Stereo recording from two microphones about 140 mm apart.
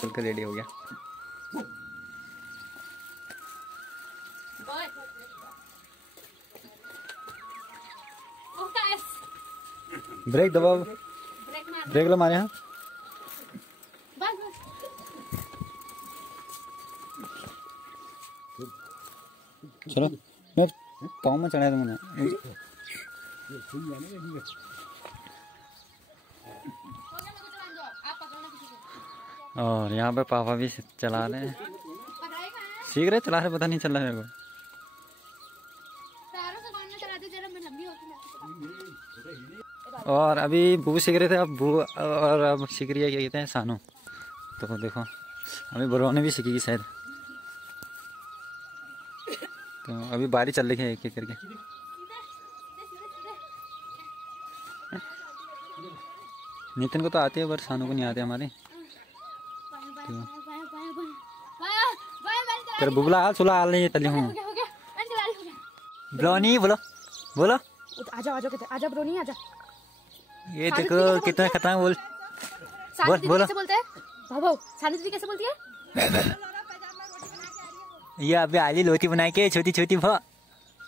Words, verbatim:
बिल्कुल रेडी हो गया। ब्रेक दबाओ, ब्रेक लो मारे यहाँ। चलो मैं पाँव में चढ़ाया तुमने। और यहाँ पे पापा भी चला रहे हैं, सीख रहे चला रहे, पता नहीं चल रहा है मेरे को। और अभी बू सीख रहे थे, अब बू और अब सीख रही है क्या कहते हैं सानू। तो देखो अभी बुरवाने भी सीखेगी शायद। तो अभी बारी चल रही है एक एक करके। नितिन को तो आती है पर सानू को नहीं आते हमारे। तो तेरे बुबला हाल सुला हाल नहीं तली हूँ। ब्रोनी बोलो बोलो। आजा आजा कहते आजा ब्रोनी आजा। ये देखो कितना खतरनाक बोल बोल बोलो। कैसे बोलते हैं भाऊ? सानू दीदी कैसे बोलती है? ये अभी आली लोटी बना के छोटी छोटी भा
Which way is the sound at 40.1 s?
10° left (ahead or behind).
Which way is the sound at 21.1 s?
90° left.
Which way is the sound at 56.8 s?
20° left (ahead or behind).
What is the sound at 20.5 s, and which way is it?
Speech, 80° left.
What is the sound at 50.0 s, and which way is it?
Speech, 20° left (ahead or behind).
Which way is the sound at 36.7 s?
25° left (ahead or behind).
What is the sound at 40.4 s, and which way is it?
Speech, 15° left (ahead or behind).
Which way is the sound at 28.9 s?
5° left (ahead or behind).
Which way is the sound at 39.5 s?
Centre (ahead or behind).